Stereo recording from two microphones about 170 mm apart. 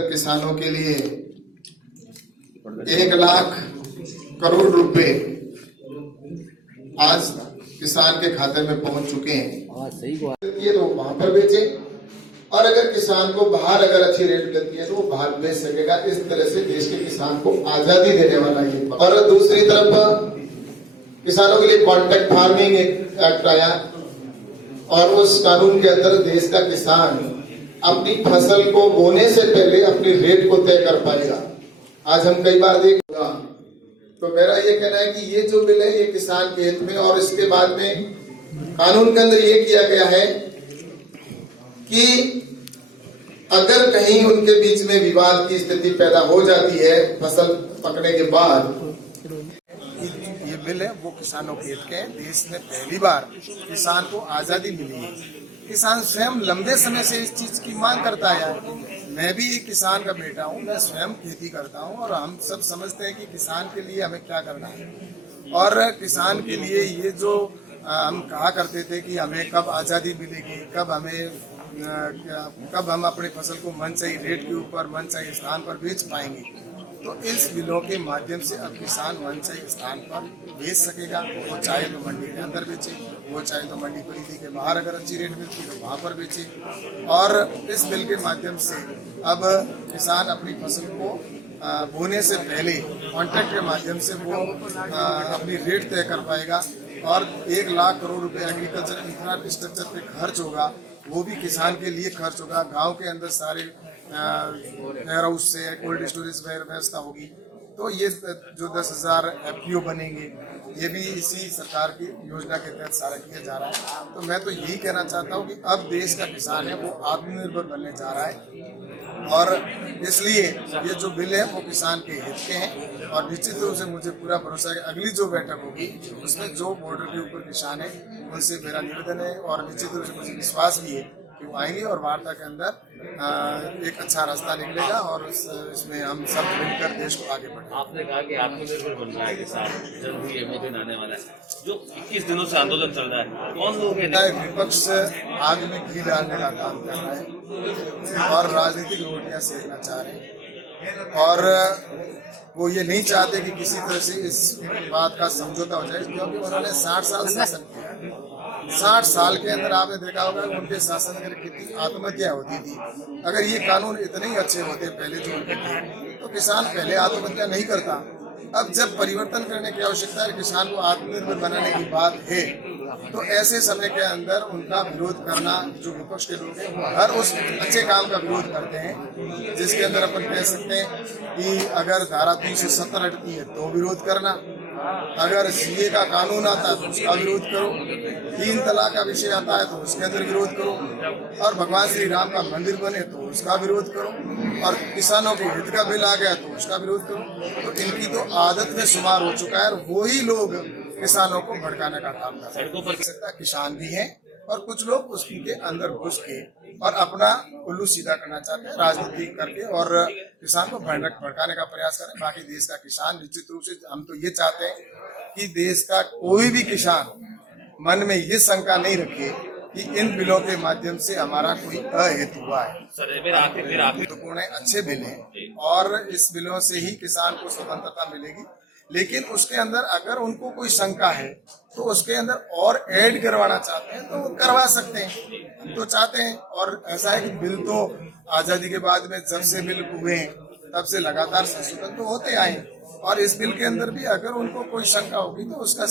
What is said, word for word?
किसानों के लिए एक लाख करोड़ रुपए आज किसान के खाते में पहुंच चुके हैं। ये तो वहां पर बेचे, और अगर किसान को बाहर अगर अच्छी रेट मिलती है तो वो बाहर बेच सकेगा। इस तरह से देश के किसान को आजादी देने वाला ये। और दूसरी तरफ किसानों के लिए कॉन्ट्रैक्ट फार्मिंग एक एक्ट आया, और उस कानून के अंदर देश का किसान अपनी फसल को बोने से पहले अपनी रेट को तय कर पाएगा। आज हम कई बार देखा, तो मेरा ये कहना है कि ये जो बिल है ये किसान के हित में। और इसके बाद में कानून के अंदर ये किया गया है कि अगर कहीं उनके बीच में विवाद की स्थिति पैदा हो जाती है फसल पकने के बाद, ये बिल है वो किसानों के हित के। देश में पहली बार किसान को आजादी मिली है। किसान स्वयं लंबे समय से इस चीज की मांग करता है। मैं भी एक किसान का बेटा हूँ, मैं स्वयं खेती करता हूँ, और हम सब समझते हैं कि किसान के लिए हमें क्या करना है। और किसान के लिए ये जो हम कहा करते थे कि हमें कब आज़ादी मिलेगी, कब हमें कब हम अपनी फसल को मनचाही रेट के ऊपर मनचाही स्थान पर बेच पाएंगे, तो इस बिलों के माध्यम से अब किसान मनचाही स्थान पर बेच सकेगा। वो चाहे तो मंडी के अंदर बेचे, वो चाहे तो मंडी परिधि के बाहर अगर अच्छी रेट मिलती है तो वहाँ पर बेचे। और इस बिल के माध्यम से अब किसान अपनी फसल को बोने से पहले कॉन्ट्रैक्ट के माध्यम से वो अपनी रेट तय कर पाएगा, और एक लाख करोड़ रुपए एग्रीकल्चर इंफ्रास्ट्रक्चर पे खर्च होगा, वो भी किसान के लिए खर्च होगा। गांव के अंदर सारे वेयर हाउस से कोल्ड स्टोरेज व्यवस्था होगी, तो ये जो दस हजार एफ पी ओ बनेंगे, ये भी इसी सरकार की योजना के तहत सारा किया जा रहा है। तो मैं तो यही कहना चाहता हूँ कि अब देश का किसान है वो आत्मनिर्भर बनने जा रहा है, और इसलिए ये जो बिल है वो किसान के हित के हैं। और निश्चित रूप से मुझे पूरा भरोसा है कि अगली जो बैठक होगी उसमें जो बॉर्डर के ऊपर किसान है उनसे मेरा निवेदन है, और निश्चित रूप से मुझे विश्वास भी है कि वो आएंगे और वार्ता के अंदर एक अच्छा रास्ता निकलेगा, और इसमें हम सब मिलकर देश को आगे बढ़ाएंगे। आपने कहा कि आत्मनिर्भर बन रहा है किसान, जल्द ही ये दिन आने वाला है। जो इक्कीस दिनों से आंदोलन चल रहा है, कौन लोग हैं? विपक्ष आग में घी डालने का काम कर रहा है और राजनीतिक रोटियां सेकना चाह रहे हैं, और वो ये नहीं चाहते कि किसी तरह से इस बात का समझौता हो जाए, क्योंकि उन्होंने साठ साल शासन किया। साठ साल के अंदर आपने देखा होगा उनके शासन में कितनी आत्महत्या होती थी। अगर ये कानून इतने ही अच्छे होते पहले जो उनके थे, तो किसान पहले आत्महत्या नहीं करता। अब जब परिवर्तन करने की आवश्यकता है, किसान को आत्मनिर्भर बनाने की बात है, तो ऐसे समय के अंदर उनका विरोध करना, जो विपक्ष के लोग हैं वो हर उस अच्छे काम का विरोध करते हैं जिसके अंदर अपन कह सकते हैं कि अगर धारा तीन सौ सत्तर हटती है तो विरोध करना, अगर सीए का कानून आता है तो उसका विरोध करो, तीन तलाक का विषय आता है तो उसके अंदर विरोध करो, और भगवान श्री राम का मंदिर बने तो उसका विरोध करो, और किसानों के हित का बिल आ गया तो उसका विरोध करो। तो इनकी तो आदत में शुमार हो चुका है, और वही लोग किसानों को भड़काने का काम कर सड़कों पर सकता किसान भी है, और कुछ लोग उसके अंदर घुस के और अपना उल्लू सीधा करना चाहते हैं राजनीति करके, और किसान को भड़काने का प्रयास करें। बाकी देश का किसान निश्चित रूप से हम तो ये चाहते हैं कि देश का कोई भी किसान मन में ये शंका नहीं रखे कि इन बिलों के माध्यम से हमारा कोई अहित हुआ है। महत्वपूर्ण है, अच्छे बिल हैं, और इस बिलों से ही किसान को स्वतंत्रता मिलेगी। लेकिन उसके अंदर अगर उनको कोई शंका है तो उसके अंदर और ऐड करवाना चाहते हैं तो करवा सकते हैं, तो चाहते हैं। और ऐसा है कि बिल तो आजादी के बाद में जब से बिल हुए हैं तब से लगातार संशोधन तो होते आए, और इस बिल के अंदर भी अगर उनको कोई शंका होगी तो उसका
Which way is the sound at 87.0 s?
15° right (ahead or behind).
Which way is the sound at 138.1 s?
45° right (ahead or behind).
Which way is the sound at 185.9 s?
15° right (ahead or behind).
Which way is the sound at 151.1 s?
15° right (ahead or behind).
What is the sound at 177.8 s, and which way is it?
Speech, 10° right (ahead or behind).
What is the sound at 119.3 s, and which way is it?
Speech, 15° right (ahead or behind).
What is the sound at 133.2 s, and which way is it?
Speech, 15° right (ahead or behind).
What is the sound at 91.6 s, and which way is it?
A man's voice, 15° right (ahead or behind).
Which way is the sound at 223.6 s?
50° right (ahead or behind).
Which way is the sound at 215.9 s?
10° right (ahead or behind).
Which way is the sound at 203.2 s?
15° right (ahead or behind).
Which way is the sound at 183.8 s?
15° right (ahead or behind).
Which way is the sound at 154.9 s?
15° right (ahead or behind).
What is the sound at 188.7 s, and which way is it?
A man's voice, 15° right (ahead or behind).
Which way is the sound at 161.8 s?
15° right (ahead or behind).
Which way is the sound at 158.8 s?
15° right (ahead or behind).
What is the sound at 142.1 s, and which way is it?
A man's voice, 45° right (ahead or behind).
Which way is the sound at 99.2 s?
20° right (ahead or behind).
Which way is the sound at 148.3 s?
15° right (ahead or behind).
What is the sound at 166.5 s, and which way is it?
Speech, 15° right (ahead or behind).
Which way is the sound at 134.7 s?
15° right (ahead or behind).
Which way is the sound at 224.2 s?
10° right (ahead or behind).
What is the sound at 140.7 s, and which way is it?
A man's voice, 55° right (ahead or behind).